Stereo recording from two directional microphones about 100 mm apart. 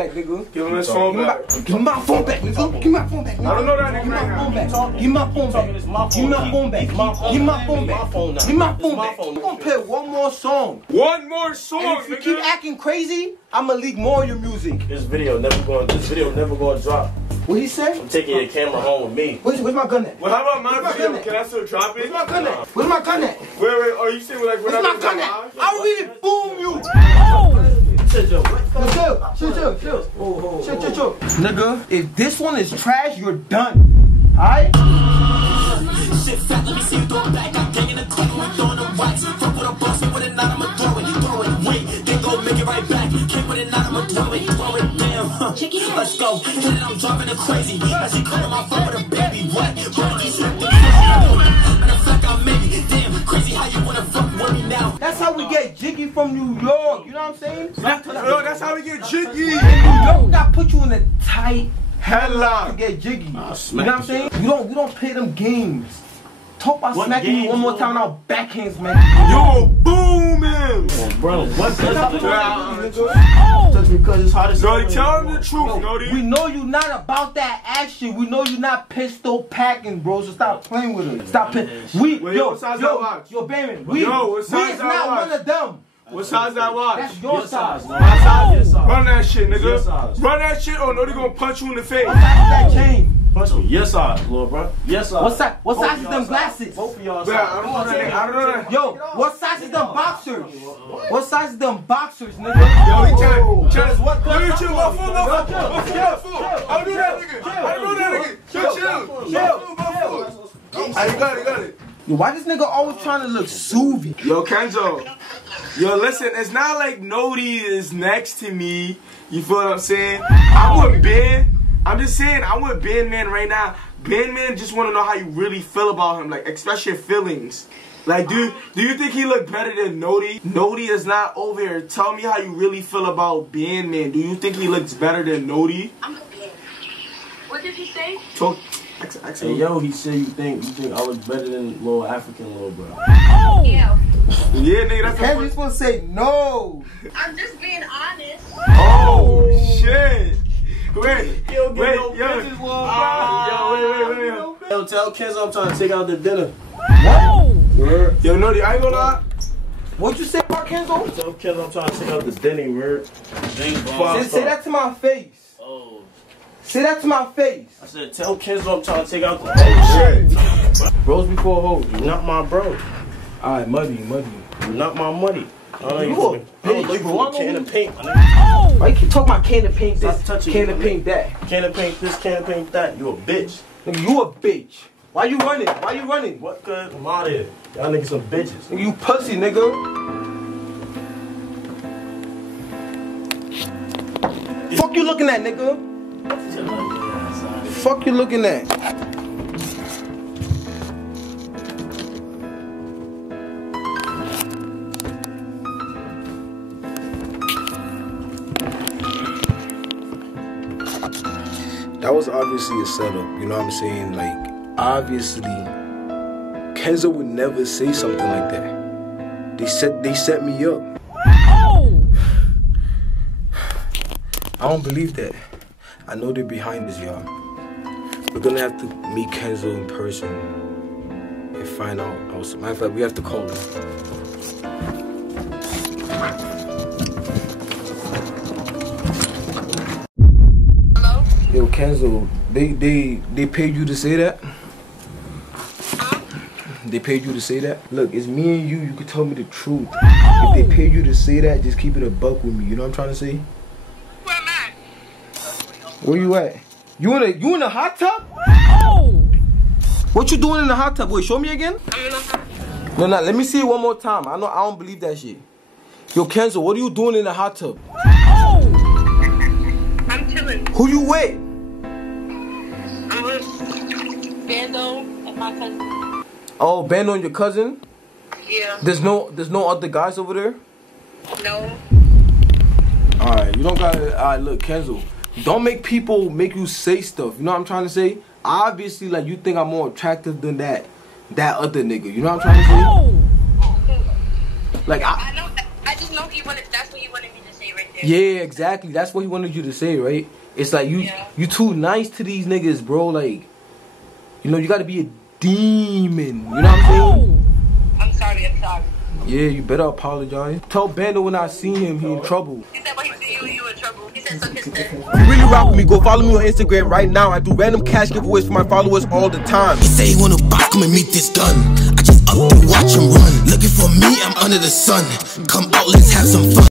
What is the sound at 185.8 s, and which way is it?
Speech, 5° left (ahead or behind).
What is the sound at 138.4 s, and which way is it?
A man's voice, 15° right (ahead or behind).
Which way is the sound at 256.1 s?
15° left (ahead or behind).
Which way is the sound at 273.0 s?
20° right (ahead or behind).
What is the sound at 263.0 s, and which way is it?
Speech, centre (ahead or behind).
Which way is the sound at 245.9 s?
80° right.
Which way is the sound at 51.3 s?
45° right (ahead or behind).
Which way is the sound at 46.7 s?
45° right (ahead or behind).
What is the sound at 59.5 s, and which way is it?
Speech, centre (ahead or behind).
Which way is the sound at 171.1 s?
5° right (ahead or behind).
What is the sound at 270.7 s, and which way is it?
Speech, 5° right (ahead or behind).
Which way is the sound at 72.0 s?
5° left (ahead or behind).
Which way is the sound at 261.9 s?
15° right (ahead or behind).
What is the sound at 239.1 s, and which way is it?
Music, 15° right (ahead or behind).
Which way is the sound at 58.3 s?
5° right (ahead or behind).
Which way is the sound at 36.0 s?
50° right (ahead or behind).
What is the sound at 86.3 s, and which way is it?
Speech, 5° right (ahead or behind).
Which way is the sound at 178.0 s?
Centre (ahead or behind).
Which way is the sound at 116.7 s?
5° right (ahead or behind).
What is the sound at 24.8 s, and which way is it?
Speech, 5° right (ahead or behind).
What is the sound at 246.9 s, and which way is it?
Speech, centre (ahead or behind).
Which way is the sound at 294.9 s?
5° left (ahead or behind).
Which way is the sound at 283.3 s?
5° left (ahead or behind).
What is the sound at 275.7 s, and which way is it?
Music, centre (ahead or behind).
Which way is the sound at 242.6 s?
10° right (ahead or behind).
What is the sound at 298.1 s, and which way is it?
A man's voice, centre (ahead or behind).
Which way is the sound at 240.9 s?
15° right (ahead or behind).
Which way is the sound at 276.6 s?
5° right (ahead or behind).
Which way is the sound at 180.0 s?
20° right (ahead or behind).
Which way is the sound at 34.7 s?
50° right (ahead or behind).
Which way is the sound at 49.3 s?
50° right (ahead or behind).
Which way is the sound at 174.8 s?
20° right (ahead or behind).